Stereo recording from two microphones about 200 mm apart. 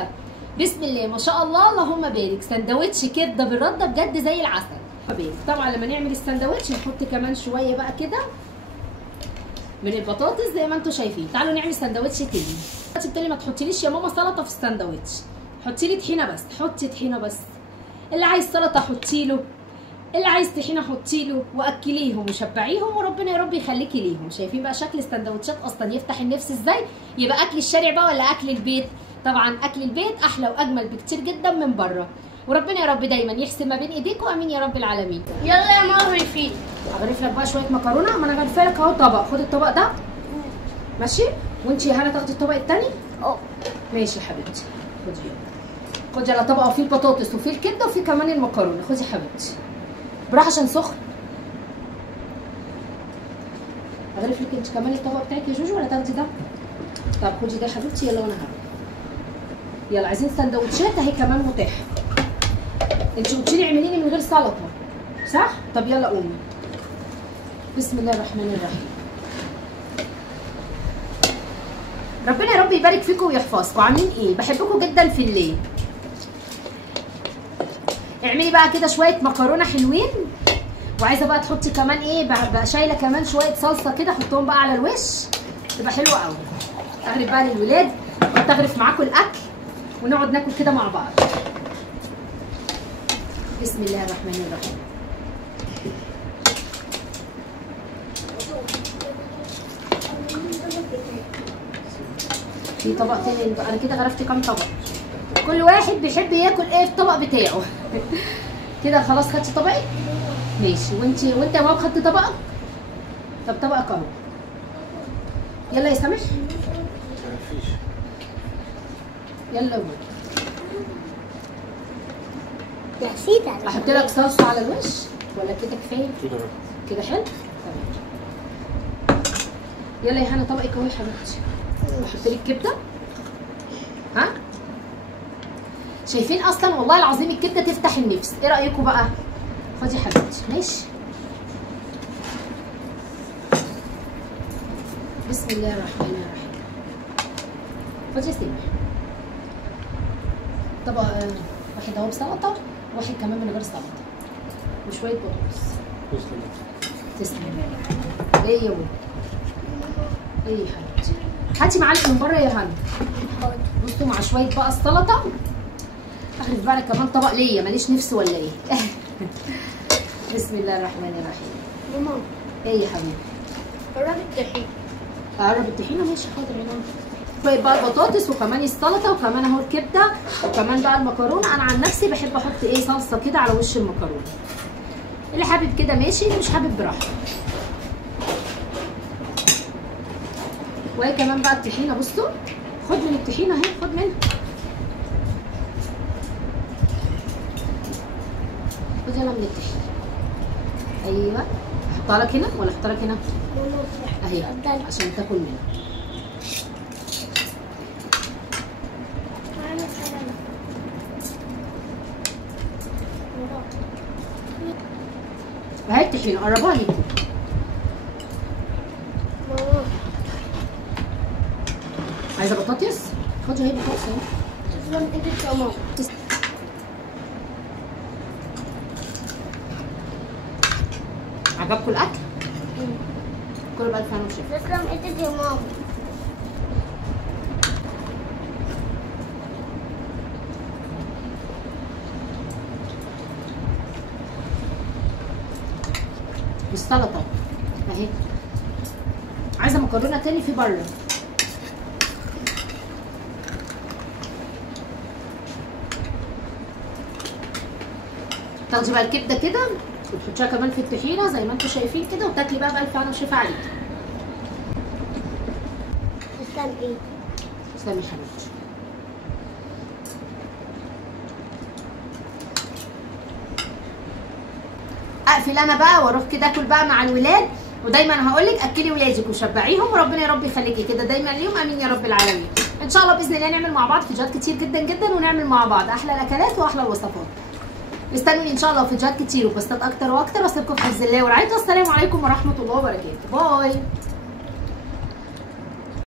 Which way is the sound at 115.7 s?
20° right (ahead or behind).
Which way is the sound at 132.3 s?
15° right (ahead or behind).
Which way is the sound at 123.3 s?
25° right (ahead or behind).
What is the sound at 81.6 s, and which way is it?
A woman's voice, 15° right (ahead or behind).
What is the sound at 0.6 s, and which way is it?
A woman's voice, 25° right (ahead or behind).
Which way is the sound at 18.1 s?
25° right (ahead or behind).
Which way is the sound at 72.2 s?
15° right (ahead or behind).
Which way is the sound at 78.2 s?
15° right (ahead or behind).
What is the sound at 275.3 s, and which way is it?
A woman's voice, 15° right (ahead or behind).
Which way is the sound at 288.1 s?
15° right (ahead or behind).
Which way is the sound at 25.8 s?
25° right (ahead or behind).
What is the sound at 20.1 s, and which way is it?
A woman's voice, 25° right (ahead or behind).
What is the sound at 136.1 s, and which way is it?
A woman's voice, 15° right (ahead or behind).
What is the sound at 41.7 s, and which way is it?
A woman's voice, 20° right (ahead or behind).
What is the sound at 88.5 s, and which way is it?
A woman's voice, 20° right (ahead or behind).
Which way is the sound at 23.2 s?
25° right (ahead or behind).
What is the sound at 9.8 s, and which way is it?
A woman's voice, 25° right (ahead or behind).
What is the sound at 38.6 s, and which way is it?
A woman's voice, 15° right (ahead or behind).